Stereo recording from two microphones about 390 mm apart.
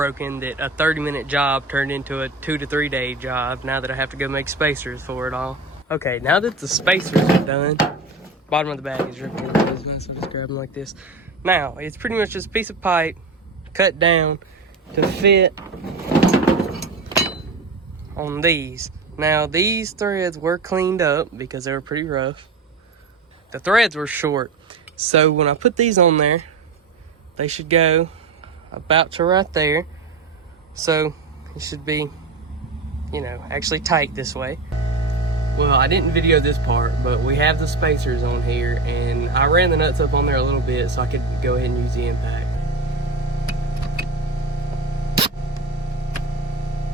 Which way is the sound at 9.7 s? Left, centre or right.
Centre.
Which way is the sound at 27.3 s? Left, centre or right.
Centre.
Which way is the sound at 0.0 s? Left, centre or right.
Centre.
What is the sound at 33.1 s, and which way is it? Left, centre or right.
Speech, centre.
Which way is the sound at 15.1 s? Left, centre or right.
Right.